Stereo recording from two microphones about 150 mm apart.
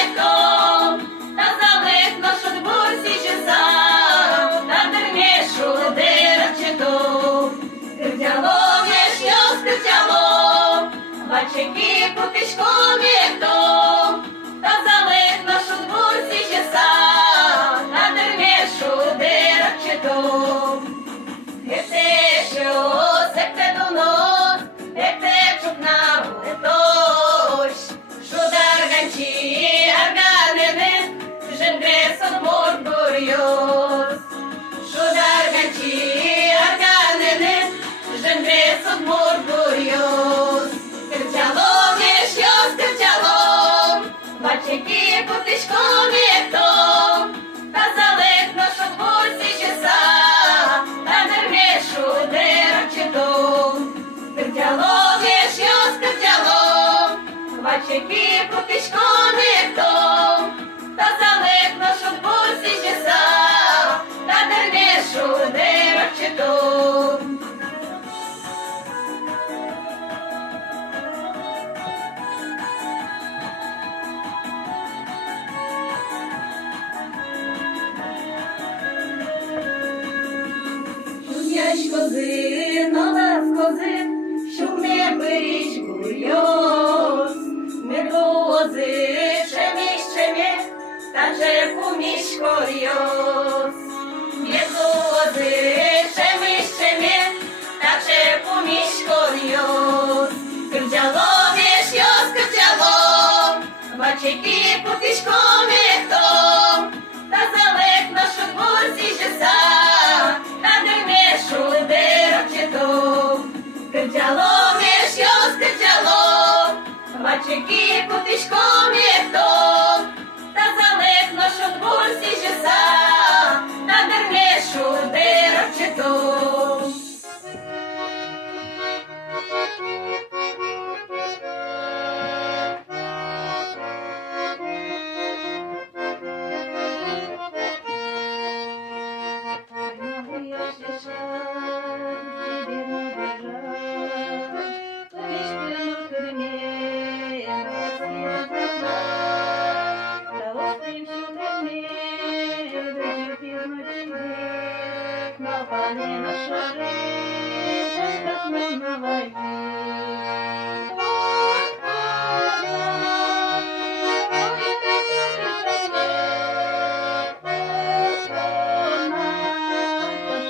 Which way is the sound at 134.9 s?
20° right (ahead or behind).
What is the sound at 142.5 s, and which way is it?
Accordion, 15° right (ahead or behind).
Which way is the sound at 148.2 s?
20° right (ahead or behind).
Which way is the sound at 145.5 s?
20° right (ahead or behind).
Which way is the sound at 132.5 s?
20° right (ahead or behind).